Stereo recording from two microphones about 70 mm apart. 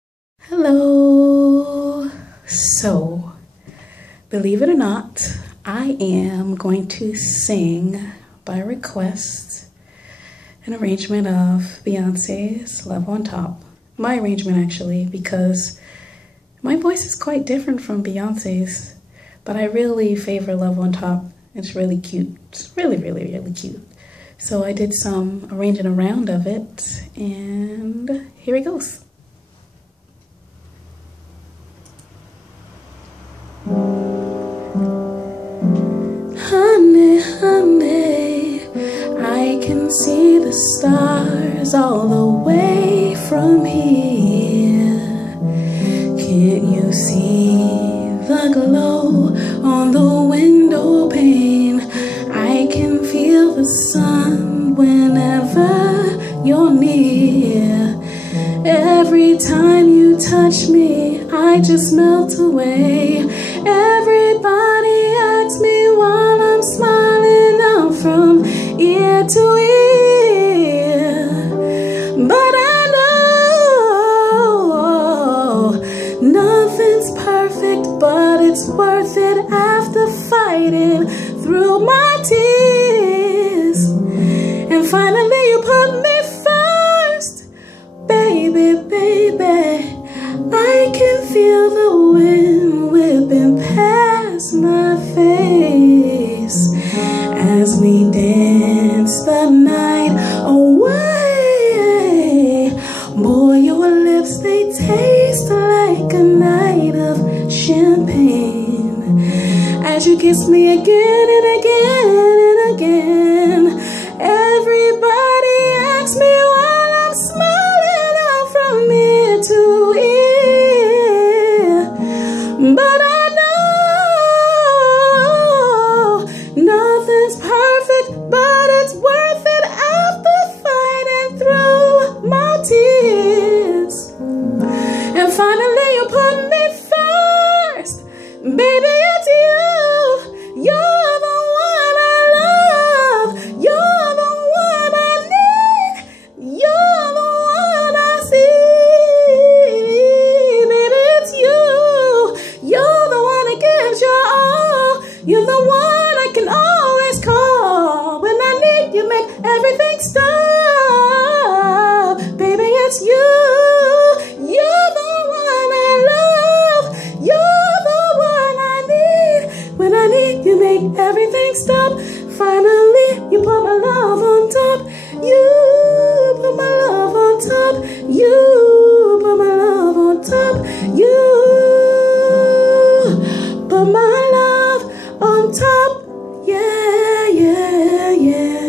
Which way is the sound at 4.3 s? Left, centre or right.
Right.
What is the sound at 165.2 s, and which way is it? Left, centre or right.
Humming, right.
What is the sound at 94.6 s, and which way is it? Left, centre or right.
Music, right.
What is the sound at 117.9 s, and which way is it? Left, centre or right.
Music, right.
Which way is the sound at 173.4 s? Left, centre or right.
Right.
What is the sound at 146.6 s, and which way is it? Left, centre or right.
Music, right.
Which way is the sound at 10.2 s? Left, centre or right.
Centre.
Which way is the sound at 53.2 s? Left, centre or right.
Right.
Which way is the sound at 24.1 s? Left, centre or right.
Centre.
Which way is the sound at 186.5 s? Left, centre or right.
Right.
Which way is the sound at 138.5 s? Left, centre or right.
Right.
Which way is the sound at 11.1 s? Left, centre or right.
Centre.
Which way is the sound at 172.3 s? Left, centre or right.
Right.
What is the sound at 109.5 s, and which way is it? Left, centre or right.
Music, right.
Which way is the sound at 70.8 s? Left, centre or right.
Right.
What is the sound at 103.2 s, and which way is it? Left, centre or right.
Music, right.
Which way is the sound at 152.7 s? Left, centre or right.
Right.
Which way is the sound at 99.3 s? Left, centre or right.
Right.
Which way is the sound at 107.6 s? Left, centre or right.
Right.